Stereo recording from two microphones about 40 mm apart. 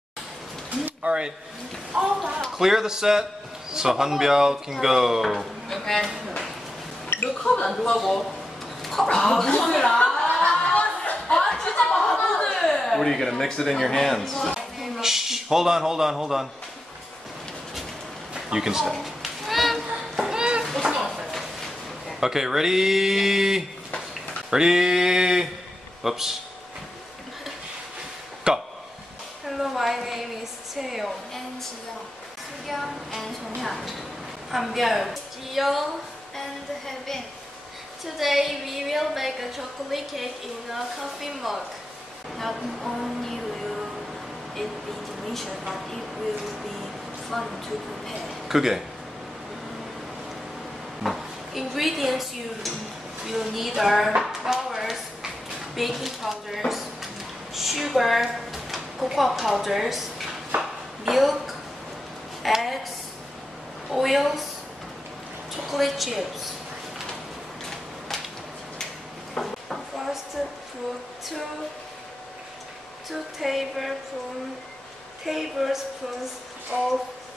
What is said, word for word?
All right. Clear the set. So Hanbyao can go. Okay. 너 컵은 안 좋아하고. 컵을 안 좋아하더라. 아 진짜 바보들. What are you gonna mix it in your hands? Shh. Hold on, hold on, hold on. You can stay. Okay, ready? Ready? Oops. Go. Hello, my name is Chaeyoung. And Jiyoung. Suyoung and Chonghyun. Hanbyao. Jiyoung and Haebin. Today we will make a chocolate cake in a coffee mug. Not only will it be delicious, but it will be fun to prepare. 그게. 음. Ingredients you will need are flours, baking powders, sugar, cocoa powders, milk, eggs, oils, chocolate chips. First, put two two tablespoon tablespoons of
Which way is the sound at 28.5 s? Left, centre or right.
Right.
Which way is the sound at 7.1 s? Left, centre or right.
Left.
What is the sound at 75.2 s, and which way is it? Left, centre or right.
A woman's voice, centre.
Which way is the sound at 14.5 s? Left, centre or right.
Centre.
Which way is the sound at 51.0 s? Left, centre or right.
Centre.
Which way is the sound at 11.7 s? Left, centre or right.
Left.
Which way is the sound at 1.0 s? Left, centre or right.
Right.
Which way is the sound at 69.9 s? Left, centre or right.
Centre.